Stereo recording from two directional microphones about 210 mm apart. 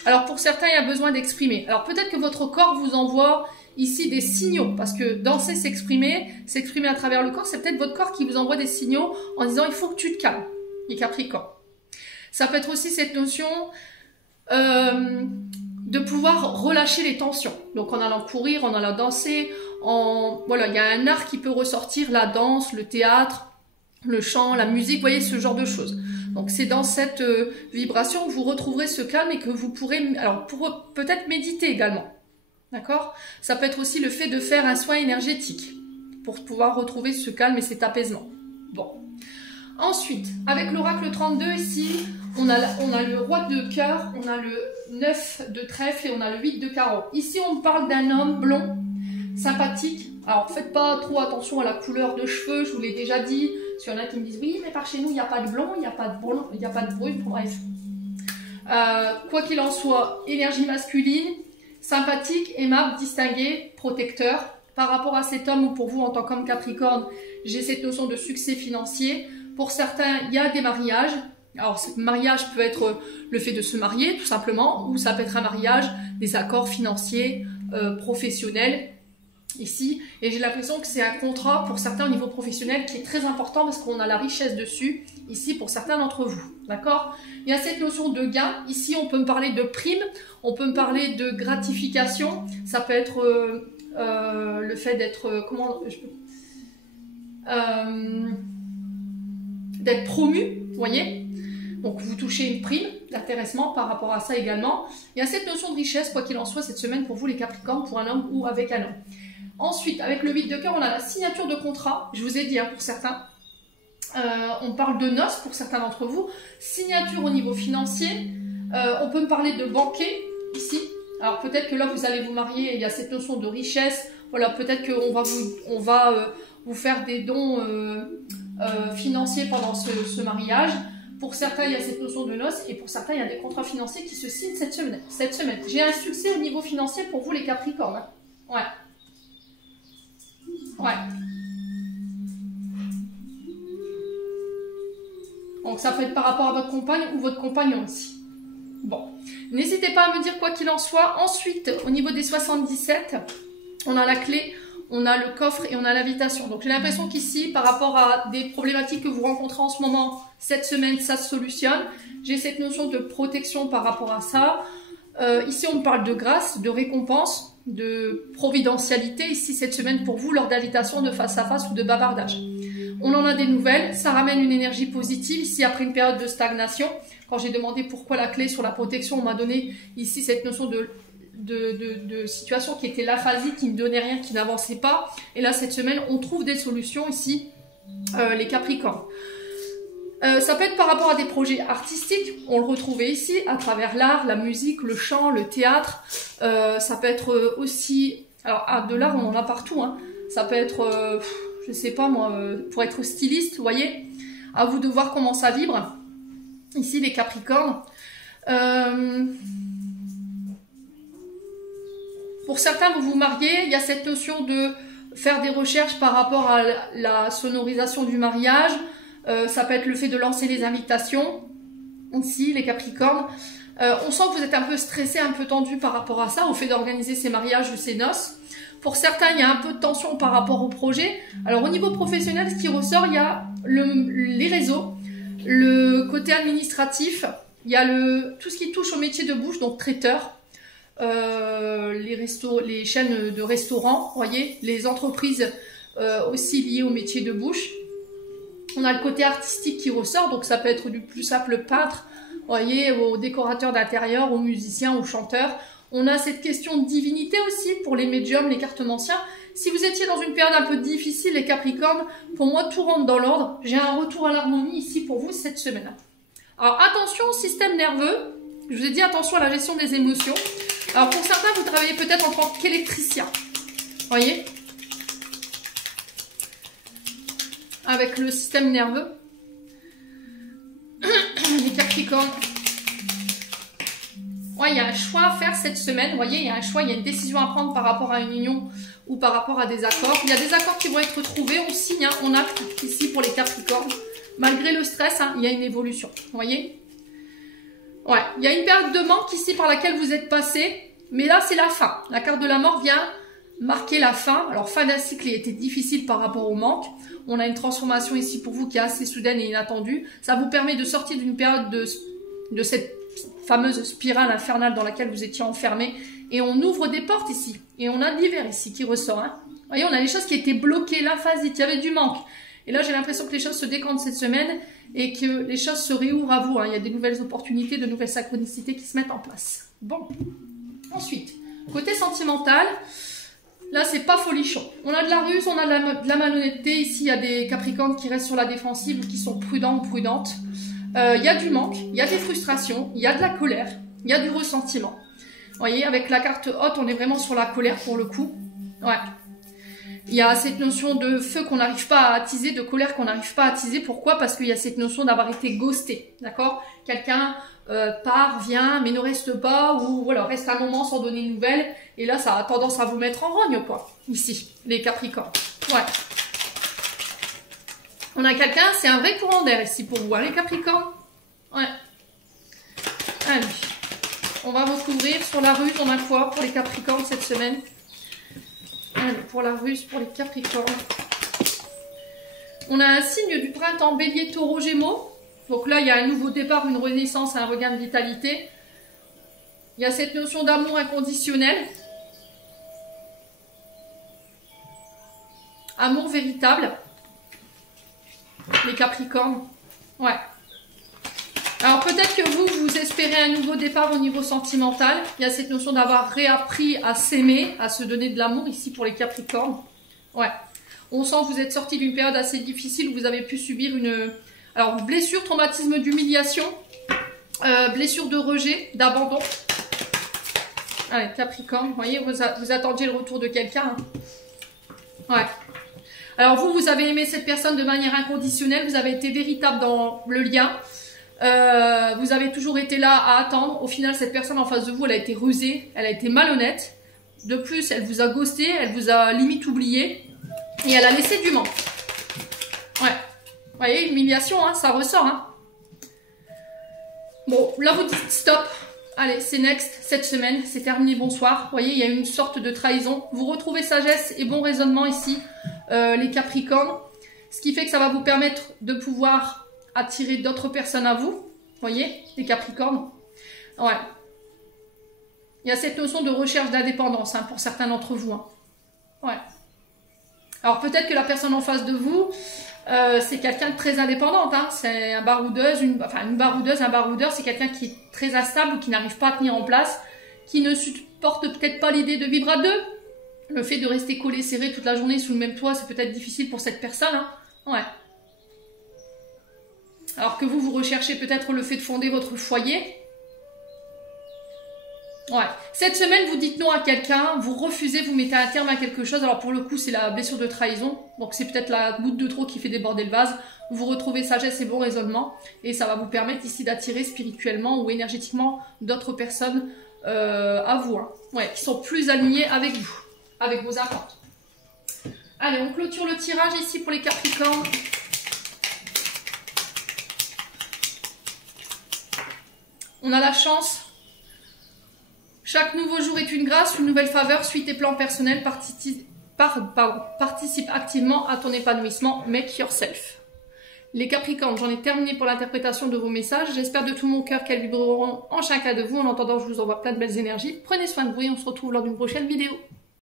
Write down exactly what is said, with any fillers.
Alors pour certains, il y a besoin d'exprimer. Alors peut-être que votre corps vous envoie ici des signaux, parce que danser, s'exprimer, s'exprimer à travers le corps, c'est peut-être votre corps qui vous envoie des signaux en disant il faut que tu te calmes, les Capricornes. Ça peut être aussi cette notion euh, de pouvoir relâcher les tensions. Donc en allant courir, en allant danser, en voilà, il y a un art qui peut ressortir, la danse, le théâtre, le chant, la musique, vous voyez ce genre de choses. Donc c'est dans cette euh, vibration que vous retrouverez ce calme et que vous pourrez, alors pour peut-être méditer également. D'accord? Ça peut être aussi le fait de faire un soin énergétique pour pouvoir retrouver ce calme et cet apaisement. Bon. Ensuite, avec l'oracle trente-deux, ici, on a, on a le roi de cœur, on a le neuf de trèfle et on a le huit de carreau. Ici, on parle d'un homme blond, sympathique. Alors, faites pas trop attention à la couleur de cheveux, je vous l'ai déjà dit. S'il y en a qui me disent, oui, mais par chez nous, il n'y a pas de blond, il n'y a pas de blond, il n'y a pas de brune, bref. Euh, quoi qu'il en soit, énergie masculine, sympathique, aimable, distingué, protecteur. Par rapport à cet homme ou pour vous en tant qu'homme Capricorne, j'ai cette notion de succès financier. Pour certains, il y a des mariages. Alors, ce mariage peut être le fait de se marier, tout simplement, ou ça peut être un mariage, des accords financiers, euh, professionnels, ici. Et j'ai l'impression que c'est un contrat, pour certains au niveau professionnel, qui est très important parce qu'on a la richesse dessus, ici, pour certains d'entre vous. D'accord? Il y a cette notion de gain. Ici, on peut me parler de prime, on peut me parler de gratification. Ça peut être euh, euh, le fait d'être... Euh, comment je peux... Euh, d'être promu, vous voyez? Donc, vous touchez une prime d'intéressement par rapport à ça également. Il y a cette notion de richesse, quoi qu'il en soit, cette semaine pour vous, les Capricornes, pour un homme ou avec un homme. Ensuite, avec le huit de cœur, on a la signature de contrat. Je vous ai dit, hein, pour certains, euh, on parle de noces pour certains d'entre vous. Signature au niveau financier. Euh, on peut me parler de banquet, ici. Alors, peut-être que là, vous allez vous marier et il y a cette notion de richesse. Voilà, peut-être qu'on va vous, on va, euh, vous faire des dons... Euh, Euh, financier pendant ce, ce mariage. Pour certains, il y a cette notion de noces et pour certains, il y a des contrats financiers qui se signent cette semaine. Cette semaine. J'ai un succès au niveau financier pour vous, les Capricornes. Hein. Ouais. Ouais. Donc, ça peut être par rapport à votre compagne ou votre compagnon aussi. Bon. N'hésitez pas à me dire quoi qu'il en soit. Ensuite, au niveau des soixante-dix-sept, on a la clé... On a le coffre et on a l'invitation. Donc j'ai l'impression qu'ici, par rapport à des problématiques que vous rencontrez en ce moment, cette semaine, ça se solutionne. J'ai cette notion de protection par rapport à ça. Euh, ici, on me parle de grâce, de récompense, de providentialité. Ici, cette semaine, pour vous, lors d'invitation de face à face ou de bavardage. On en a des nouvelles. Ça ramène une énergie positive. Ici, après une période de stagnation, quand j'ai demandé pourquoi la clé sur la protection, on m'a donné ici cette notion de... De, de, de situation qui était l'aphasie, qui ne donnait rien, qui n'avançait pas. Et là, cette semaine, on trouve des solutions ici, euh, les Capricornes. Euh, ça peut être par rapport à des projets artistiques. On le retrouvait ici, à travers l'art, la musique, le chant, le théâtre. Euh, ça peut être aussi... Alors, ah, de l'art, on en a partout. Hein. Ça peut être, euh, je sais pas moi, euh, pour être styliste, vous voyez. À vous de voir comment ça vibre. Ici, les Capricornes. Euh... Pour certains, vous vous mariez, il y a cette notion de faire des recherches par rapport à la sonorisation du mariage. Euh, ça peut être le fait de lancer les invitations. Ici, les Capricornes. Euh, on sent que vous êtes un peu stressé, un peu tendu par rapport à ça, au fait d'organiser ces mariages ou ces noces. Pour certains, il y a un peu de tension par rapport au projet. Alors, au niveau professionnel, ce qui ressort, il y a le, les réseaux, le côté administratif, il y a le, tout ce qui touche au métier de bouche, donc traiteur. Euh, les, restos, les chaînes de restaurants, voyez, les entreprises euh, aussi liées au métier de bouche. On a le côté artistique qui ressort, donc ça peut être du plus simple peintre, voyez, aux décorateurs d'intérieur, aux musiciens, aux chanteurs. On a cette question de divinité aussi pour les médiums, les cartomanciens. Si vous étiez dans une période un peu difficile, les Capricornes, pour moi tout rentre dans l'ordre. J'ai un retour à l'harmonie ici pour vous cette semaine. Alors attention au système nerveux, je vous ai dit attention à la gestion des émotions. Alors pour certains, vous travaillez peut-être en tant qu'électricien, voyez, avec le système nerveux. Les Capricornes. Ouais, il y a un choix à faire cette semaine. Vous voyez, il y a un choix, il y a une décision à prendre par rapport à une union ou par rapport à des accords. Il y a des accords qui vont être trouvés. On signe, hein, on acte ici pour les Capricornes. Malgré le stress, hein, il y a une évolution. Vous voyez? Ouais, il y a une période de manque ici par laquelle vous êtes passé. Mais là, c'est la fin. La carte de la mort vient marquer la fin. Alors, fin d'un cycle était difficile par rapport au manque. On a une transformation ici pour vous qui est assez soudaine et inattendue. Ça vous permet de sortir d'une période de, de cette fameuse spirale infernale dans laquelle vous étiez enfermé. Et on ouvre des portes ici. Et on a de l'hiver ici qui ressort. Hein. Vous voyez, on a des choses qui étaient bloquées, lymphasite, il y avait du manque. Et là, j'ai l'impression que les choses se décantent cette semaine et que les choses se réouvrent à vous. Hein. Il y a des nouvelles opportunités, de nouvelles synchronicités qui se mettent en place. Bon. Ensuite, côté sentimental, là, c'est pas folichon. On a de la ruse, on a de la, de la malhonnêteté. Ici, il y a des Capricornes qui restent sur la défensive ou qui sont prudents ou prudentes. Euh, il y a du manque, il y a des frustrations, il y a de la colère, il y a du ressentiment. Vous voyez, avec la carte haute, on est vraiment sur la colère pour le coup. Ouais. Il y a cette notion de feu qu'on n'arrive pas à attiser, de colère qu'on n'arrive pas à attiser. Pourquoi? Parce qu'il y a cette notion d'avoir été ghosté, d'accord? Quelqu'un euh, part, vient, mais ne reste pas, ou voilà, reste un moment sans donner de nouvelles. Et là, ça a tendance à vous mettre en rogne, quoi, ici, les Capricornes. Ouais. On a quelqu'un, c'est un vrai courant d'air ici pour vous, hein, les Capricornes. Ouais. Allez. On va vous couvrir sur la ruse, on a quoi pour les Capricornes cette semaine? Allez, pour la ruse, pour les Capricornes. On a un signe du printemps, Bélier, Taureau, Gémeaux. Donc là, il y a un nouveau départ, une renaissance, un regain de vitalité. Il y a cette notion d'amour inconditionnel. Amour véritable. Les Capricornes. Ouais. Alors peut-être que vous, vous espérez un nouveau départ au niveau sentimental. Il y a cette notion d'avoir réappris à s'aimer, à se donner de l'amour ici pour les Capricornes. Ouais. On sent que vous êtes sorti d'une période assez difficile où vous avez pu subir une... Alors blessure, traumatisme d'humiliation, euh, blessure de rejet, d'abandon. Allez, Capricorne, vous voyez, vous, vous attendiez le retour de quelqu'un. Hein. Ouais. Alors vous, vous avez aimé cette personne de manière inconditionnelle, vous avez été véritable dans le lien. Euh, vous avez toujours été là à attendre. Au final, cette personne en face de vous, elle a été rusée, elle a été malhonnête. De plus, elle vous a ghosté, elle vous a limite oublié. Et elle a laissé du manque. Ouais. Vous voyez, humiliation, hein, ça ressort. Hein. Bon, là vous dites stop. Allez, c'est next, cette semaine, c'est terminé, bonsoir. Vous voyez, il y a une sorte de trahison. Vous retrouvez sagesse et bon raisonnement ici, euh, les Capricornes. Ce qui fait que ça va vous permettre de pouvoir attirer d'autres personnes à vous. Vous voyez, les Capricornes. Ouais. Il y a cette notion de recherche d'indépendance, hein, pour certains d'entre vous. Hein. Ouais. Alors peut-être que la personne en face de vous, euh, c'est quelqu'un de très indépendante. Hein. C'est un baroudeuse, une, enfin une baroudeuse, un baroudeur, c'est quelqu'un qui est très instable ou qui n'arrive pas à tenir en place, qui ne supporte peut-être pas l'idée de vivre à deux. Le fait de rester collé, serré toute la journée sous le même toit, c'est peut-être difficile pour cette personne. Hein. Ouais. Alors que vous, vous recherchez peut-être le fait de fonder votre foyer. Ouais. Cette semaine, vous dites non à quelqu'un, vous refusez, vous mettez un terme à quelque chose. Alors pour le coup, c'est la blessure de trahison. Donc c'est peut-être la goutte de trop qui fait déborder le vase. Vous retrouvez sagesse et bon raisonnement. Et ça va vous permettre ici d'attirer spirituellement ou énergétiquement d'autres personnes euh, à vous. Hein. Ouais, qui sont plus alignées avec vous, avec vos attentes. Allez, on clôture le tirage ici pour les Capricornes. On a la chance. Chaque nouveau jour est une grâce, une nouvelle faveur. Suis tes plans personnels, participe, par, pardon, participe activement à ton épanouissement. Make yourself. Les Capricornes, j'en ai terminé pour l'interprétation de vos messages. J'espère de tout mon cœur qu'elles vibreront en chacun de vous. En attendant, je vous envoie plein de belles énergies. Prenez soin de vous et on se retrouve lors d'une prochaine vidéo.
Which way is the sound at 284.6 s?
50° right (ahead or behind).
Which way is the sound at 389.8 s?
50° right (ahead or behind).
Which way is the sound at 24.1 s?
50° right (ahead or behind).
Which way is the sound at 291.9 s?
50° right (ahead or behind).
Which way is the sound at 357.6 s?
50° right (ahead or behind).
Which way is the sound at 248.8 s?
50° right (ahead or behind).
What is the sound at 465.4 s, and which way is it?
A woman's voice, 50° right (ahead or behind).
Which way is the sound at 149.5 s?
50° right (ahead or behind).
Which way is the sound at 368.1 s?
50° right (ahead or behind).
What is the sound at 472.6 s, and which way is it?
A woman's voice, 50° right (ahead or behind).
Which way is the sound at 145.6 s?
50° right (ahead or behind).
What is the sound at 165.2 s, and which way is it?
A woman's voice, 50° right (ahead or behind).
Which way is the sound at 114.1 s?
50° right (ahead or behind).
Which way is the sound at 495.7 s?
50° right (ahead or behind).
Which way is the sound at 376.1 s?
50° right (ahead or behind).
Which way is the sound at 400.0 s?
50° right (ahead or behind).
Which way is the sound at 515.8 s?
50° right (ahead or behind).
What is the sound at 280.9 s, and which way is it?
Hiccup, 50° right (ahead or behind).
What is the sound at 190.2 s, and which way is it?
A woman's voice, 50° right (ahead or behind).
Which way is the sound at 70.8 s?
50° right (ahead or behind).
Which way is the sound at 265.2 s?
50° right (ahead or behind).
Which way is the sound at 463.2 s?
50° right (ahead or behind).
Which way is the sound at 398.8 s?
50° right (ahead or behind).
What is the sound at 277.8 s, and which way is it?
A woman's voice, 50° right (ahead or behind).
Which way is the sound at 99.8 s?
50° right (ahead or behind).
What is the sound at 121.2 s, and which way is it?
Speech, 50° right (ahead or behind).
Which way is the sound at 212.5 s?
50° right (ahead or behind).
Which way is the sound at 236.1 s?
50° right (ahead or behind).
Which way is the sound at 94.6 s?
50° right (ahead or behind).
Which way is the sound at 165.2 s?
50° right (ahead or behind).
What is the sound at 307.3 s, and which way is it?
A woman's voice, 50° right (ahead or behind).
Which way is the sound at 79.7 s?
50° right (ahead or behind).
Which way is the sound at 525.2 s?
50° right (ahead or behind).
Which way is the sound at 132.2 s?
50° right (ahead or behind).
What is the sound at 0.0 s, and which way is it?
A woman's voice, 50° right (ahead or behind).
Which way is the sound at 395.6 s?
50° right (ahead or behind).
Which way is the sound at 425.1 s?
50° right (ahead or behind).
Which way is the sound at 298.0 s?
50° right (ahead or behind).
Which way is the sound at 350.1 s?
50° right (ahead or behind).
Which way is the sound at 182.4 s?
50° right (ahead or behind).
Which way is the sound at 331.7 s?
50° right (ahead or behind).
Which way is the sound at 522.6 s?
50° right (ahead or behind).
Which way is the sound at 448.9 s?
50° right (ahead or behind).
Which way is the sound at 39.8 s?
50° right (ahead or behind).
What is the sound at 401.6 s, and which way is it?
Speech, 50° right (ahead or behind).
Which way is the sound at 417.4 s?
50° right (ahead or behind).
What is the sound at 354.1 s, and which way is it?
A woman's voice, 50° right (ahead or behind).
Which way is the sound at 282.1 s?
50° right (ahead or behind).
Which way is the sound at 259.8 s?
50° right (ahead or behind).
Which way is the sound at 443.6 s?
50° right (ahead or behind).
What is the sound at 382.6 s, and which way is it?
Speech, 50° right (ahead or behind).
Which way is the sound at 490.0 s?
50° right (ahead or behind).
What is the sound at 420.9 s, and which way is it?
Speech, 50° right (ahead or behind).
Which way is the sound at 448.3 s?
50° right (ahead or behind).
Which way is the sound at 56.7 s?
50° right (ahead or behind).